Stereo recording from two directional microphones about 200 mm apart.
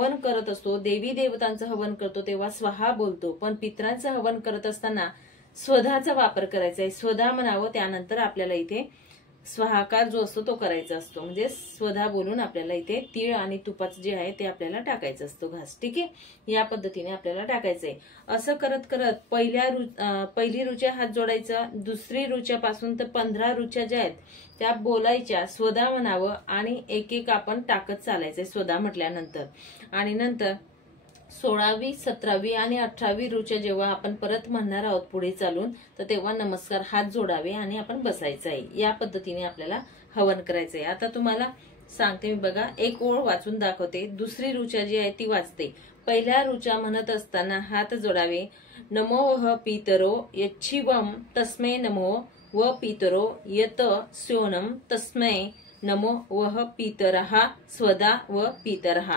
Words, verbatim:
हवन करत असतो, देवी देवतांचं हवन करतो तेव्हा स्वहा बोलतो, पण पितरांचं हवन करत असताना स्वधाचा वापर करायचा आहे. स्वधा म्हणावं, त्यानंतर आपल्याला इथे स्वहाकार जो असतो तो करायचा असतो. म्हणजे स्वधा बोलून आपल्याला इथे तीळ आणि तुपाचं जे आहे ते आपल्याला टाकायचं असतो घास. ठीक आहे, या पद्धतीने आपल्याला टाकायचंय. असं करत करत पहिल्या रु पहिली रुच्या हात जोडायचा, दुसरी रुच्यापासून तर पंधरा रुच्या ज्या आहेत त्या बोलायच्या, स्वधा म्हणावं आणि एक एक आपण टाकत चालायचंय स्वधा म्हटल्यानंतर. आणि नंतर सोळावी, सतरावी आणि अठरावी रुच्या जेव्हा आपण परत म्हणणार आहोत पुढे चालून, तर तेव्हा नमस्कार हात जोडावे आणि आपण बसायचं आहे. या पद्धतीने आपल्याला हवन करायचंय. आता तुम्हाला सांगते मी बघा, एक ओळ वाचून दाखवते. दुसरी रुचा जी आहे ती वाचते. पहिल्या रुचा म्हणत असताना हात जोडावे. नमो वह पितरो यच्छिवम तस्मै नमो व पितरो यत स्योनम तस्मै नमो वह पितरहा स्वदा व पितरहा.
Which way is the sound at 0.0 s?
35° left (ahead or behind).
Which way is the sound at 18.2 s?
45° left (ahead or behind).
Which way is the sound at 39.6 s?
40° left (ahead or behind).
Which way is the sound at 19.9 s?
40° left (ahead or behind).